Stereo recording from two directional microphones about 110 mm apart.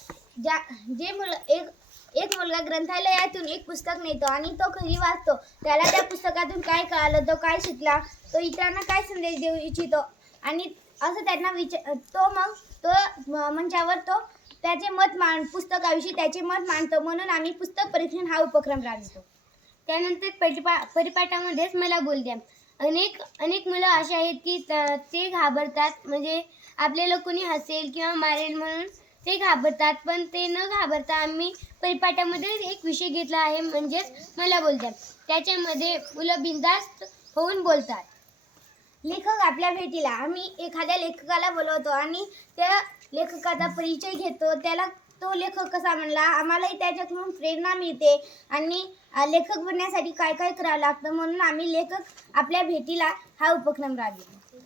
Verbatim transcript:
ज्या जे मुलं एक एक मुलगा ग्रंथालयातून एक पुस्तक नेतो आणि तो घरी वाचतो, त्याला त्या पुस्तकातून काय कळालं, तो काय शिकला, तो इतरांना काय संदेश देऊ इच्छितो आणि असं त्यांना विचार तो मग तो मंचावर तो त्याचे मत मांड पुस्तकाविषयी त्याचे मत मांडतो. म्हणून आम्ही पुस्तक परीक्षण हा उपक्रम राबवतो. त्यानंतर परिपा परिपाठामध्येच मला बोल द्या. अनेक अनेक मुलं अशी आहेत की ते घाबरतात, म्हणजे आपल्याला कोणी हसेल किंवा मारेल म्हणून ते घाबरतात. पण ते न घाबरता आम्ही परिपाठामध्ये एक विषय घेतला आहे, म्हणजेच मला बोल द्या. त्याच्यामध्ये मुलं बिनधास्त होऊन बोलतात. लेखक आपल्या भेटीला आम्ही एखाद्या लेखकाला बोलवतो आणि त्या लेखकाचा परिचय घेतो. त्याला तो लेखक कसा म्हणला, आम्हालाही त्याच्याकडून प्रेरणा मिळते आणि लेखक बनण्यासाठी काय काय करावं लागतं. म्हणून आम्ही लेखक आपल्या भेटीला हा उपक्रम राबवतो.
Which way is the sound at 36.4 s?
35° right (ahead or behind).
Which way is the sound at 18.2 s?
5° right (ahead or behind).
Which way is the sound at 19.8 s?
20° right (ahead or behind).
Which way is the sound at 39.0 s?
15° right (ahead or behind).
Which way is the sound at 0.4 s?
Centre (ahead or behind).